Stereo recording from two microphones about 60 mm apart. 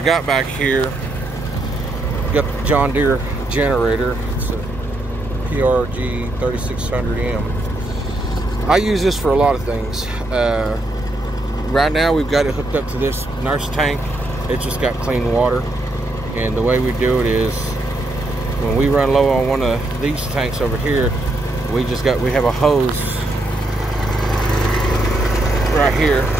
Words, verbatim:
Got back here, got the John Deere generator. It's a P R G thirty-six hundred M. I use this for a lot of things. Uh, right now we've got it hooked up to this nurse tank. It just got clean water, and the way we do it is when we run low on one of these tanks over here, we just got we have a hose right here.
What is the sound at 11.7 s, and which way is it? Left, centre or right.
Speech, centre.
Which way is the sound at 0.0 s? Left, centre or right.
Centre.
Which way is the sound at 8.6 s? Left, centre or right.
Centre.